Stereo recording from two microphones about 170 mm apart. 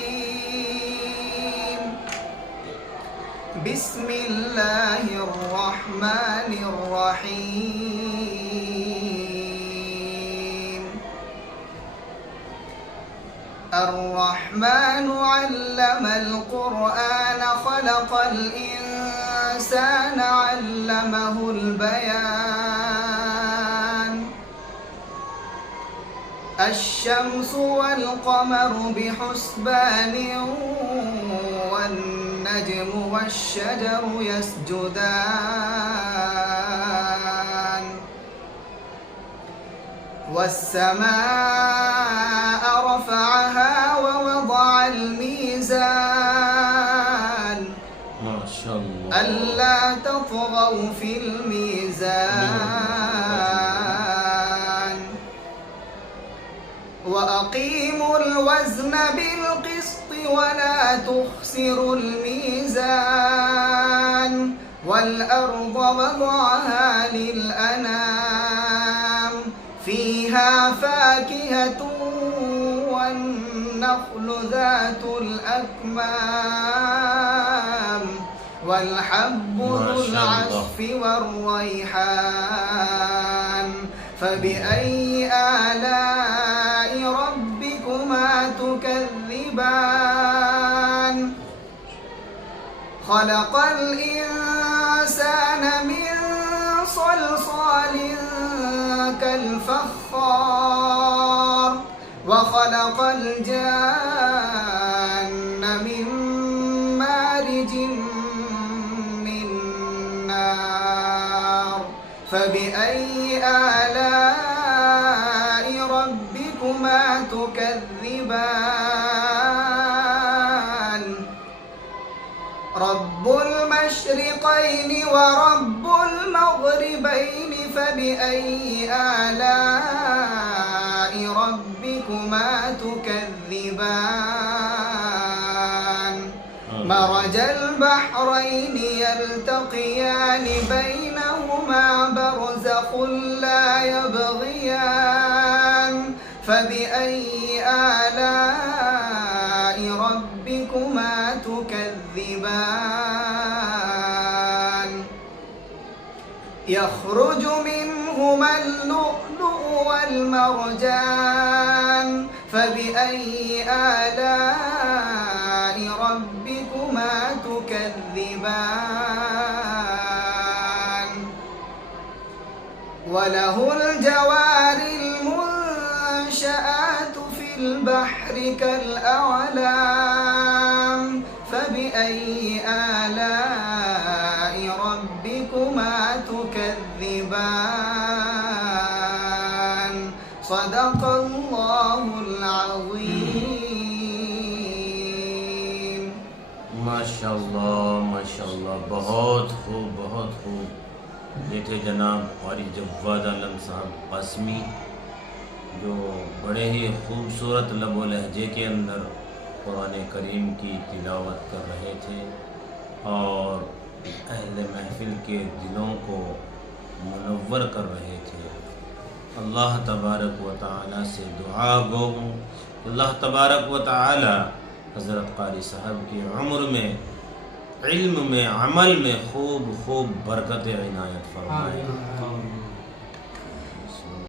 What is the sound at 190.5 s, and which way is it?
Speech, 5° left (ahead or behind).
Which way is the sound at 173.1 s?
10° left (ahead or behind).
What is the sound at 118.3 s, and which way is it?
Music, 10° left (ahead or behind).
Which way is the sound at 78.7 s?
5° left (ahead or behind).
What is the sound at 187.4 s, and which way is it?
Music, 10° left (ahead or behind).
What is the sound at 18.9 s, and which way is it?
Female singing, 5° left (ahead or behind).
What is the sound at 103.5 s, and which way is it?
Music, 10° left (ahead or behind).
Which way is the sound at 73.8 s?
10° left (ahead or behind).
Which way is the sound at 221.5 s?
25° right (ahead or behind).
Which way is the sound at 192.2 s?
5° left (ahead or behind).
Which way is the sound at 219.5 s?
25° right (ahead or behind).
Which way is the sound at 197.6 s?
25° right (ahead or behind).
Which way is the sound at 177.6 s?
10° left (ahead or behind).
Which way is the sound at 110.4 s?
10° left (ahead or behind).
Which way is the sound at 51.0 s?
10° left (ahead or behind).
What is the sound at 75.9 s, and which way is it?
Music, 5° left (ahead or behind).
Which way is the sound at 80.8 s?
10° left (ahead or behind).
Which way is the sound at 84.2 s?
5° left (ahead or behind).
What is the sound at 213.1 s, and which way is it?
A man's voice, 25° right (ahead or behind).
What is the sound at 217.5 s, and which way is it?
A man's voice, 25° right (ahead or behind).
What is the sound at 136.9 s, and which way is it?
Speech, 10° left (ahead or behind).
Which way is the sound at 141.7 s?
10° left (ahead or behind).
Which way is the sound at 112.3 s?
10° left (ahead or behind).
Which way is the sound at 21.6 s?
5° left (ahead or behind).